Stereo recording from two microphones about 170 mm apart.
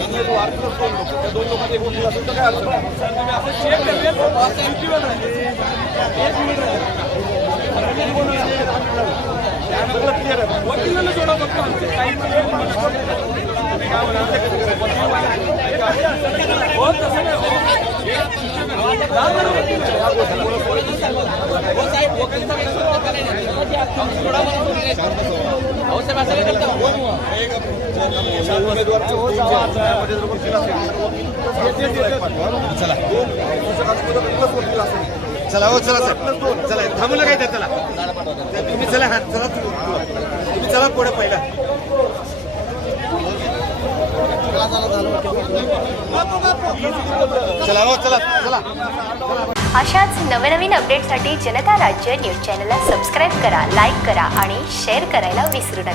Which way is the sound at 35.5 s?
20° right (ahead or behind).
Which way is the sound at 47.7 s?
50° right (ahead or behind).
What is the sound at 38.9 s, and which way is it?
Speech, 10° left (ahead or behind).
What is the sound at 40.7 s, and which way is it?
Speech, 15° left (ahead or behind).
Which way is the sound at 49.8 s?
Centre (ahead or behind).